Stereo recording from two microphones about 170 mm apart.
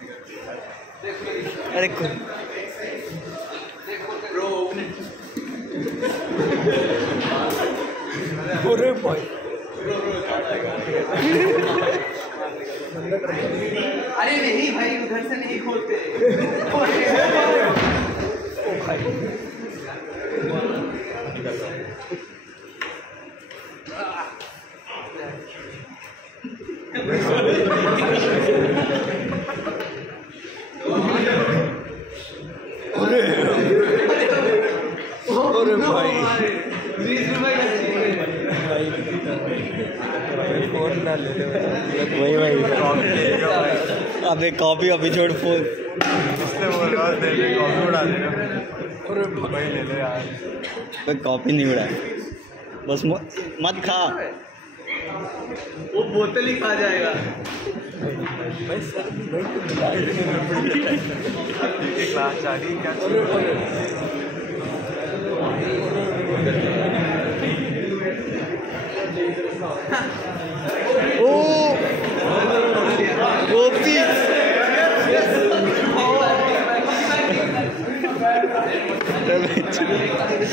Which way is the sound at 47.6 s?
10° right (ahead or behind).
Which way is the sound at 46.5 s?
10° right (ahead or behind).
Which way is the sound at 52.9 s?
40° right (ahead or behind).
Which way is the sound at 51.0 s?
35° right (ahead or behind).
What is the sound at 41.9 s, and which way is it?
A man's voice, 30° right (ahead or behind).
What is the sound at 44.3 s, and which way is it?
A man's voice, 40° right (ahead or behind).